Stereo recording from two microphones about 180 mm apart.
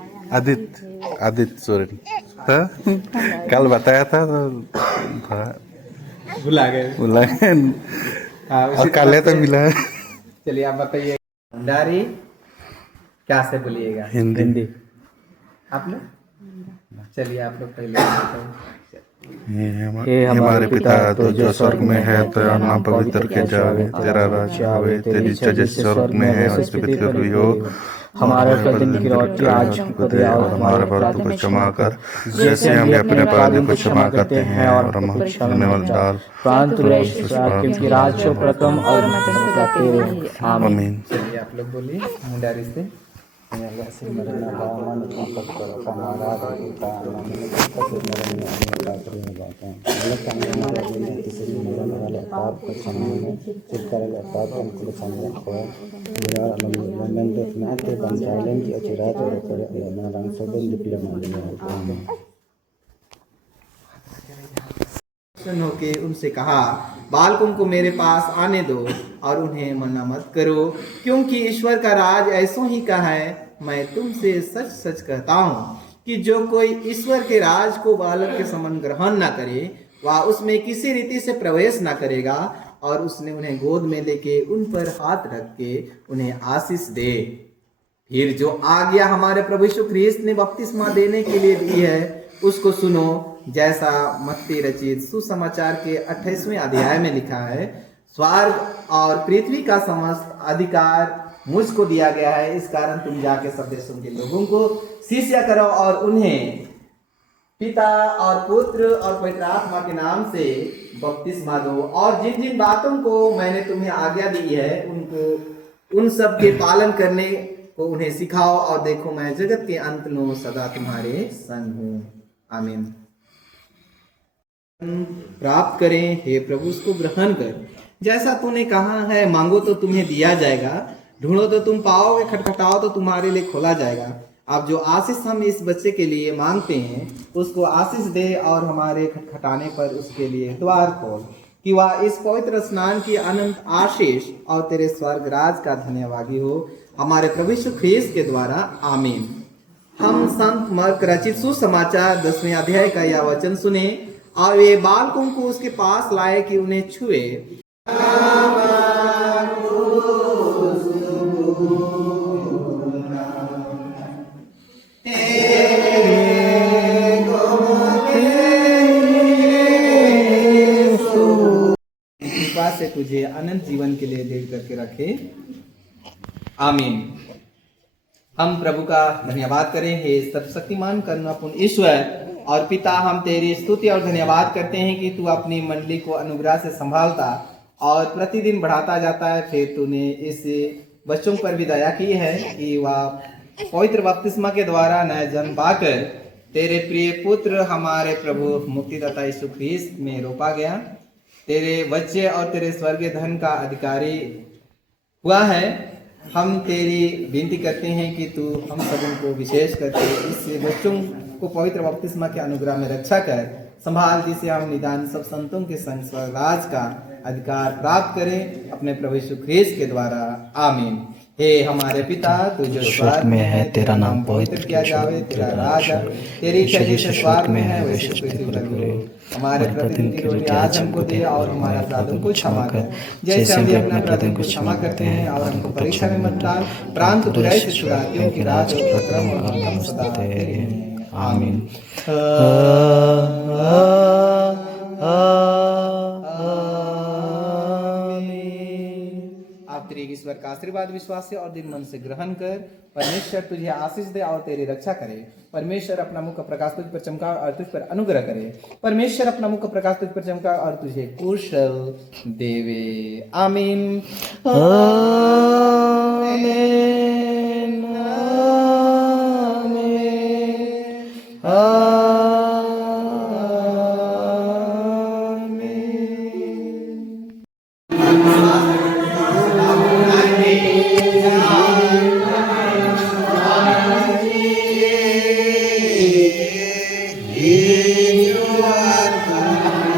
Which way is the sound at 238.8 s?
35° left (ahead or behind).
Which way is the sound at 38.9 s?
Centre (ahead or behind).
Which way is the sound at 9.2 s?
60° left (ahead or behind).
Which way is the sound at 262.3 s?
10° right (ahead or behind).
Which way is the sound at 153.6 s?
20° left (ahead or behind).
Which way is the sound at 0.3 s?
60° left (ahead or behind).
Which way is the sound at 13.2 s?
50° left (ahead or behind).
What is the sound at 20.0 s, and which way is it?
Speech, 20° left (ahead or behind).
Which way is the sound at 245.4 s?
10° left (ahead or behind).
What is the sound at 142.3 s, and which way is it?
Speech, 60° left (ahead or behind).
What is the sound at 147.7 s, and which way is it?
Speech, 90° left.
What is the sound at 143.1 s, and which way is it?
Speech, 90° left.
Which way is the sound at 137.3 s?
45° left (ahead or behind).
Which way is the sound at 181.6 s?
10° left (ahead or behind).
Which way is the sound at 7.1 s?
70° left (ahead or behind).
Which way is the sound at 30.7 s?
45° left (ahead or behind).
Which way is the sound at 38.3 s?
35° left (ahead or behind).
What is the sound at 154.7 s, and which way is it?
Speech, 80° left.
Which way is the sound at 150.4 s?
85° left.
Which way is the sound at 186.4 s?
10° left (ahead or behind).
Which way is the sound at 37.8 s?
10° left (ahead or behind).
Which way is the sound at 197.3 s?
Centre (ahead or behind).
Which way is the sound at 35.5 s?
45° left (ahead or behind).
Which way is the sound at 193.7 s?
5° left (ahead or behind).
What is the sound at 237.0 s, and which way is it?
Speech, 5° left (ahead or behind).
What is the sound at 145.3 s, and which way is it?
Speech, 90° left.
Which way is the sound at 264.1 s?
5° left (ahead or behind).